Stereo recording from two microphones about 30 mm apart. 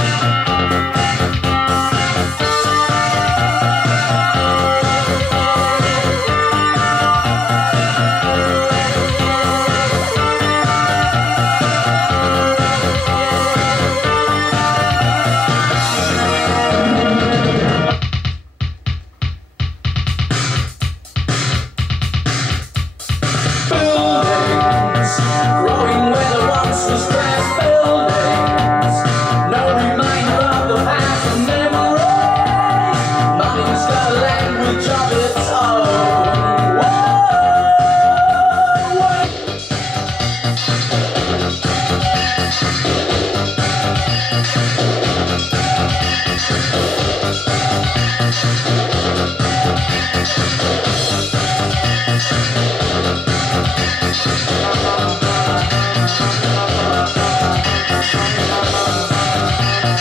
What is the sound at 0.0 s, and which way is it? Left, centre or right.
Music, centre.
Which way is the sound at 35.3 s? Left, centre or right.
Left.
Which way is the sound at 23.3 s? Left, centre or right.
Centre.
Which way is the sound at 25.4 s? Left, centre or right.
Centre.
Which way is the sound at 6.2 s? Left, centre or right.
Left.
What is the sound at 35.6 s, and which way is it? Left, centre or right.
Music, centre.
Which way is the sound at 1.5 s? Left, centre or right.
Left.